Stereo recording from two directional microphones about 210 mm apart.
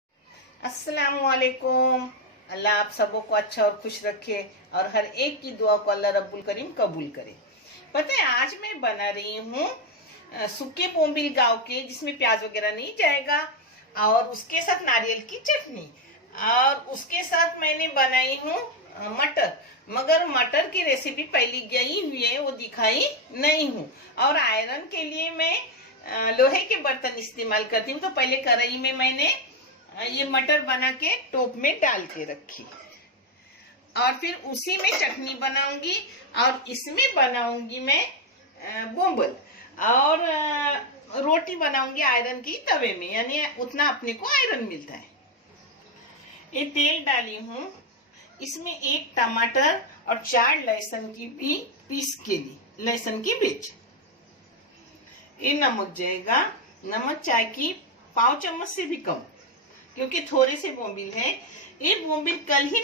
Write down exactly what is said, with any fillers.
अस्सलामुअलैकुम। अल्लाह आप सबों को अच्छा और खुश रखे और हर एक की दुआ को अल्लाह रब्बुल करीम कबूल करे। पता है आज मैं बना रही हूँ सूखे पोम्बिल गाँव के, जिसमें प्याज वगैरह नहीं जाएगा, और उसके साथ नारियल की चटनी, और उसके साथ मैंने बनाई हूँ मटर। मगर मटर की रेसिपी पहले गई हुई है, वो दिखाई नहीं हूँ। और आयरन के लिए मैं लोहे के बर्तन इस्तेमाल करती हूँ। तो पहले कढ़ाई में मैंने ये मटर बना के टोप में डाल के रखी, और फिर उसी में चटनी बनाऊंगी, और इसमें बनाऊंगी मैं बोंबल, और रोटी बनाऊंगी आयरन की तवे में, यानी उतना अपने को आयरन मिलता है। ये तेल डाली हूँ, इसमें एक टमाटर और चार लहसुन की भी पीस के ली, लहसुन की बीज। ये नमक जाएगा, नमक चाय की पाव चम्मच से भी कम, क्योंकि थोड़े से बोंबिल है। ये बोंबिल कल ही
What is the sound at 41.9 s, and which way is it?
A woman's voice, 40° left (ahead or behind).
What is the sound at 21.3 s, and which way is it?
A woman's voice, 50° left (ahead or behind).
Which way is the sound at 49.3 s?
35° left (ahead or behind).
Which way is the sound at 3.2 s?
50° left (ahead or behind).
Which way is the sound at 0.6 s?
55° left (ahead or behind).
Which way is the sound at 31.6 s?
40° left (ahead or behind).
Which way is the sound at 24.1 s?
50° left (ahead or behind).